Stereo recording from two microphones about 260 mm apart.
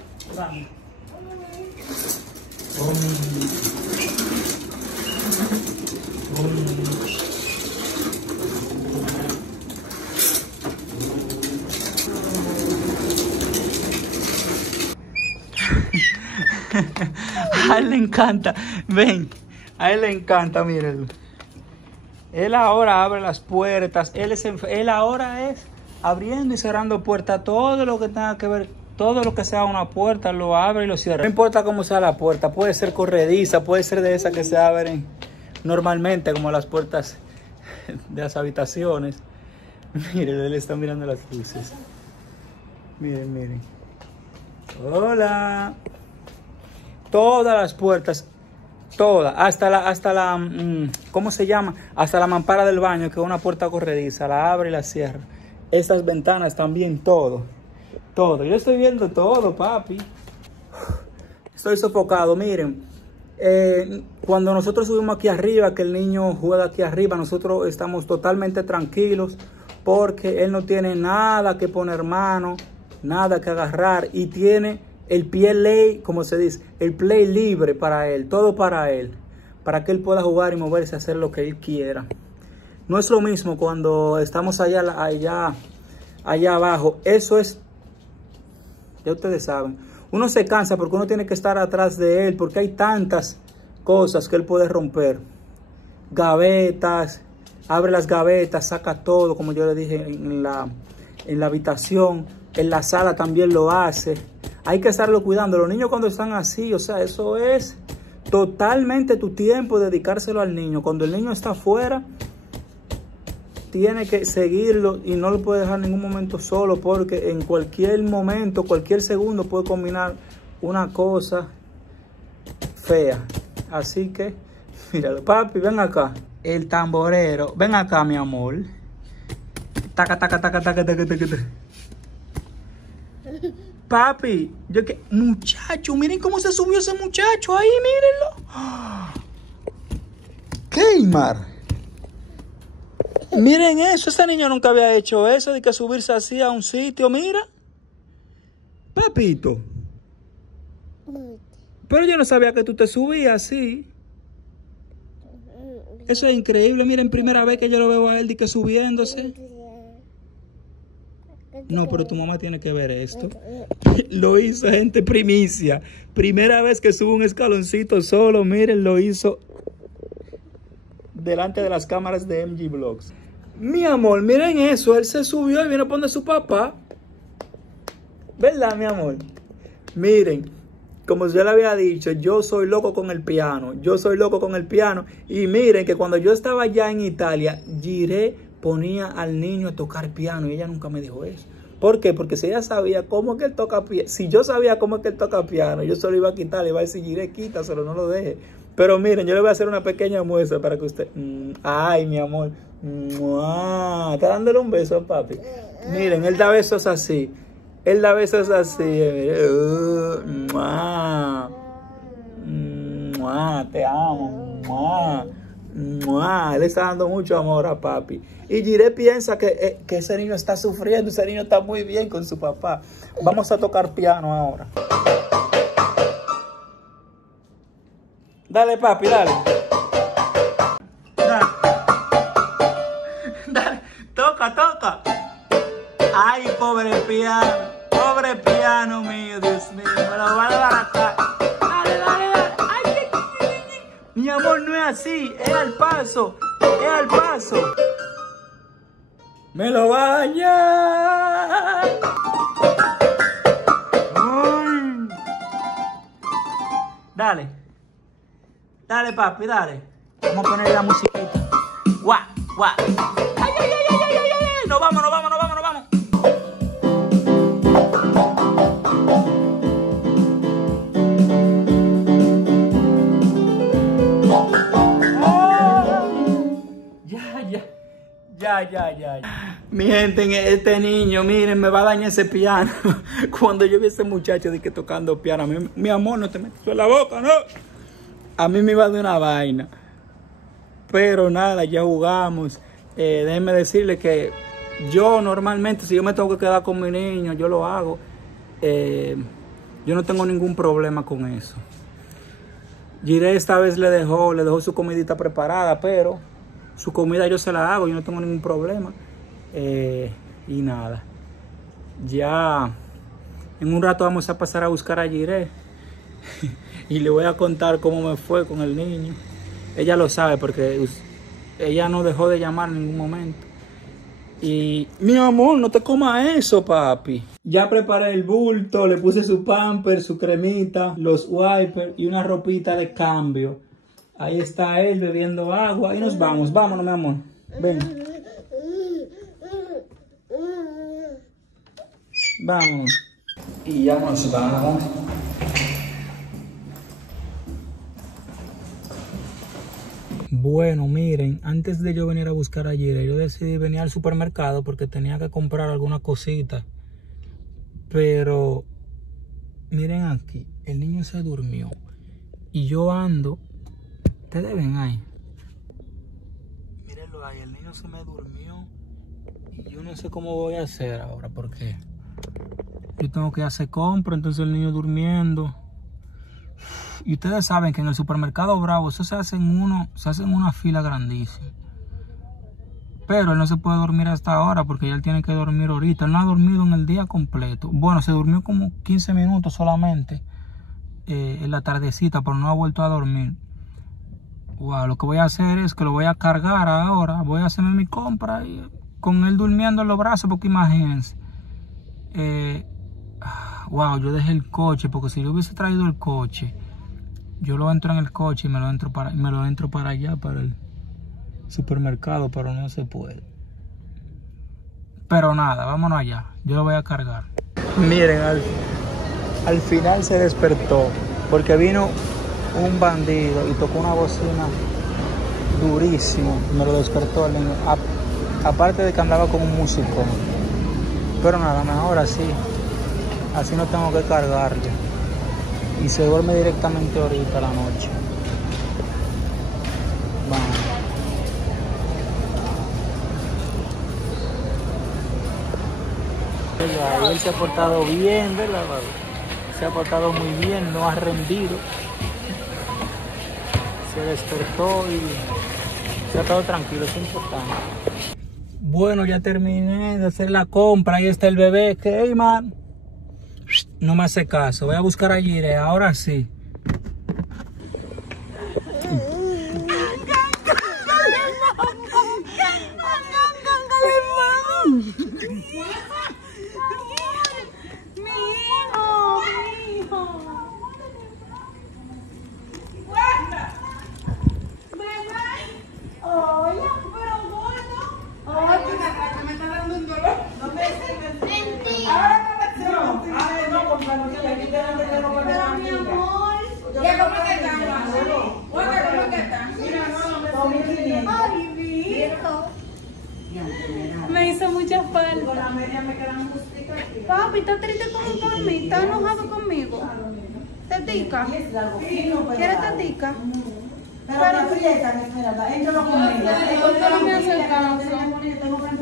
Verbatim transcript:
Vâng. Om. Om. A él le encanta. Ven. A él le encanta, mírenlo. Él ahora abre las puertas. Él, es, él ahora es abriendo y cerrando puertas. Todo lo que tenga que ver, todo lo que sea una puerta, lo abre y lo cierra. No importa cómo sea la puerta. Puede ser corrediza, puede ser de esas que se abren normalmente, como las puertas de las habitaciones. Miren, él está mirando las luces. Miren, miren. Hola. Todas las puertas. Toda, hasta la, hasta la, ¿cómo se llama? Hasta la mampara del baño, que es una puerta corrediza, la abre y la cierra. Estas ventanas también, todo, todo. Yo estoy viendo todo, papi. Estoy sofocado, miren. Eh, cuando nosotros subimos aquí arriba, que el niño juega aquí arriba, nosotros estamos totalmente tranquilos porque él no tiene nada que poner mano, nada que agarrar y tiene el pie ley, como se dice, el play libre para él, todo para él, para que él pueda jugar y moverse, hacer lo que él quiera. No es lo mismo cuando estamos allá, allá, allá abajo. Eso es, ya ustedes saben, uno se cansa porque uno tiene que estar atrás de él, porque hay tantas cosas que él puede romper. Gavetas, abre las gavetas, saca todo, como yo le dije, en la, en la habitación, en la sala también lo hace. Hay que estarlo cuidando. Los niños cuando están así, o sea, eso es totalmente tu tiempo, dedicárselo al niño. Cuando el niño está afuera, tiene que seguirlo y no lo puede dejar en ningún momento solo, porque en cualquier momento, cualquier segundo puede combinar una cosa fea. Así que, míralo, papi, ven acá. El tamborero, ven acá, mi amor. Taca, taca, taca, taca, taca, taca, taca. Papi, yo que... Muchacho, miren cómo se subió ese muchacho ahí, mírenlo. Keymar. Miren eso, ese niño nunca había hecho eso, de que subirse así a un sitio, mira. Papito. Pero yo no sabía que tú te subías así. Eso es increíble, miren, primera vez que yo lo veo a él de que subiéndose. No, pero tu mamá tiene que ver esto. Lo hizo gente primicia. Primera vez que sube un escaloncito solo. Miren, lo hizo delante de las cámaras de M G Vlogs. Mi amor, miren eso. Él se subió y vino a poner su papá. ¿Verdad, mi amor? Miren, como yo le había dicho, yo soy loco con el piano. Yo soy loco con el piano. Y miren que cuando yo estaba allá en Italia, Jiré ponía al niño a tocar piano y ella nunca me dijo eso. ¿Por qué? Porque si ella sabía cómo es que él toca piano, si yo sabía cómo es que él toca piano, yo solo iba a quitar, le iba a decir, Jiré, quítaselo, no lo deje. Pero miren, yo le voy a hacer una pequeña muestra para que usted... Mm, ay, mi amor. ¡Mua! Está dándole un beso a papi. Miren, él da besos así. Él da besos así. Uh, ¡mua! ¡Mua! Te amo. ¡Mua! ¡Mua! Él está dando mucho amor a papi. Y Jiré piensa que, eh, que ese niño está sufriendo. Ese niño está muy bien con su papá. Vamos a tocar piano ahora. Dale, papi, dale. Dale. Dale. Toca, toca. Ay, pobre piano. Pobre piano mío, Dios mío. Me lo va a dar acá. Dale, dale, dale. Ay, ay, ay, ay. Mi amor, no es así. Es al paso. Es al paso. Me lo va a dañar. Ay. Dale. Dale, papi, dale. Vamos a poner la musiquita. Guau, guau. Ay, ay, ay, ay, ay, ay, ay. Nos vamos, nos vamos, nos vamos, nos vamos. Ya, ya, ya, ya. Mi gente, este niño, miren, me va a dañar ese piano. Cuando yo vi a ese muchacho de que tocando piano, mi, mi amor, no te metas en la boca, ¿no? A mí me iba de una vaina. Pero nada, ya jugamos. Eh, déjenme decirles que yo normalmente, si yo me tengo que quedar con mi niño, yo lo hago. Eh, yo no tengo ningún problema con eso. Jiré esta vez le dejó, le dejó su comidita preparada, pero su comida yo se la hago, yo no tengo ningún problema. Eh, y nada. Ya en un rato vamos a pasar a buscar a Jiré. Y le voy a contar cómo me fue con el niño. Ella lo sabe porque ella no dejó de llamar en ningún momento. Y mi amor, no te comas eso, papi. Ya preparé el bulto, le puse su pamper, su cremita, los wipers y una ropita de cambio. Ahí está él bebiendo agua y nos vamos. Vámonos, mi amor. Ven. Vamos. Y ya nos vamos. Bueno, miren, antes de yo venir a buscar a Jiré, yo decidí venir al supermercado porque tenía que comprar alguna cosita. Pero, miren aquí, el niño se durmió. Y yo ando, ustedes ven ahí. Mírenlo ahí, el niño se me durmió. Y yo no sé cómo voy a hacer ahora porque yo tengo que hacer compra, entonces el niño durmiendo. Y ustedes saben que en el supermercado Bravo eso se hacen uno, se hacen una fila grandísima. Pero él no se puede dormir hasta ahora porque ya él tiene que dormir ahorita. Él no ha dormido en el día completo. Bueno, se durmió como quince minutos solamente eh, en la tardecita, pero no ha vuelto a dormir. Wow, lo que voy a hacer es que lo voy a cargar ahora. Voy a hacerme mi compra y con él durmiendo en los brazos, porque imagínense. Eh, wow, yo dejé el coche, porque si yo hubiese traído el coche, yo lo entro en el coche y me lo entro para, me lo entro para allá, para el supermercado, pero no se puede. Pero nada, vámonos allá. Yo lo voy a cargar. Miren, al, al final se despertó porque vino un bandido y tocó una bocina durísimo. Me lo despertó. A, aparte de que andaba con un músico. Pero nada, mejor así. Así no tengo que cargarle. Y se duerme directamente ahorita a la noche. Vamos. Él se ha portado bien, ¿verdad? Se ha portado muy bien, no ha rendido. Se despertó y se ha estado tranquilo, es importante. Bueno, ya terminé de hacer la compra. Ahí está el bebé. Que, hey, man, no me hace caso. Voy a buscar a Jiré, ahora sí. Me hizo mucha falta. Con la media me quedan justitas. Papi, ¿estás triste por mí? ¿Estás enojado conmigo? ¿Tetica? ¿Quieres tetica? Pero la fiesta, espérala, entra con ella. ¿Por qué no me hace caso?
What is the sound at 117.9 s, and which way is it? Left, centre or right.
Speech, centre.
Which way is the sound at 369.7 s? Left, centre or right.
Centre.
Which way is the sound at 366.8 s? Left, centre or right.
Centre.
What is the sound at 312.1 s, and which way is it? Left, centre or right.
Speech, centre.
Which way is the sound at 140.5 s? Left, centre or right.
Centre.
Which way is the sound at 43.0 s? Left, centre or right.
Centre.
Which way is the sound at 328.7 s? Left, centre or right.
Centre.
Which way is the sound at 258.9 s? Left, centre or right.
Centre.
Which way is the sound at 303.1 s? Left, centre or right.
Centre.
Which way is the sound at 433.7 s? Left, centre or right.
Centre.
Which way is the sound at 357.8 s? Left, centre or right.
Centre.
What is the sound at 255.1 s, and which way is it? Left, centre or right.
Music, centre.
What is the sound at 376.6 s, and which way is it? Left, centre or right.
Speech, right.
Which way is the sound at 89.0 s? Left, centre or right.
Centre.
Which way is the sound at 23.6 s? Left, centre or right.
Centre.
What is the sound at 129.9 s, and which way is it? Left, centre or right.
Speech, centre.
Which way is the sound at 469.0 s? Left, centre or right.
Left.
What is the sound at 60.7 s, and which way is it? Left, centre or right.
Dog, centre.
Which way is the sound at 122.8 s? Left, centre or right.
Centre.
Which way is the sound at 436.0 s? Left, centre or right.
Centre.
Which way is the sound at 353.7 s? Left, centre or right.
Centre.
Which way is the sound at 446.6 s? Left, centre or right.
Centre.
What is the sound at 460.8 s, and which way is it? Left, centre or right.
Speech, centre.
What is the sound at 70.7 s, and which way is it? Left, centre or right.
Speech, centre.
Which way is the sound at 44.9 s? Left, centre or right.
Centre.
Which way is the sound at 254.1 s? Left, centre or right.
Centre.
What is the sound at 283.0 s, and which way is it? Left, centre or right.
A man's voice, centre.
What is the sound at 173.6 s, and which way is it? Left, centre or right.
Speech, centre.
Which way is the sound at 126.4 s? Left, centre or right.
Centre.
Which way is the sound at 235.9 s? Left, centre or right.
Centre.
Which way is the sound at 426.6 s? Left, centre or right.
Centre.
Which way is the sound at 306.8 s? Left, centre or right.
Centre.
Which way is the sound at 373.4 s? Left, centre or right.
Centre.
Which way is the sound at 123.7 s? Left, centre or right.
Centre.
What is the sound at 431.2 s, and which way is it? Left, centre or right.
Speech, centre.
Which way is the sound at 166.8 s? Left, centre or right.
Left.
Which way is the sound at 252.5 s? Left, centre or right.
Centre.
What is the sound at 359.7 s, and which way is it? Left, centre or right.
Speech, centre.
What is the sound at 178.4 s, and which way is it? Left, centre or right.
Speech, centre.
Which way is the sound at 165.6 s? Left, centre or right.
Left.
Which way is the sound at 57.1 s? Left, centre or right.
Centre.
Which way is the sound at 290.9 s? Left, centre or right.
Centre.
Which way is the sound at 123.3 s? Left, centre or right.
Right.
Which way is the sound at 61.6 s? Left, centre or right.
Centre.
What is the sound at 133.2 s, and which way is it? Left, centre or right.
A woman's voice, centre.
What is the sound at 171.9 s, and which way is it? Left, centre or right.
Speech, centre.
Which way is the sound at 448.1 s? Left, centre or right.
Centre.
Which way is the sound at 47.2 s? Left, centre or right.
Centre.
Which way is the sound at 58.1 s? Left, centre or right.
Centre.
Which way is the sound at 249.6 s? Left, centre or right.
Centre.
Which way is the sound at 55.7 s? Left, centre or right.
Right.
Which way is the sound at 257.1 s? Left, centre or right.
Centre.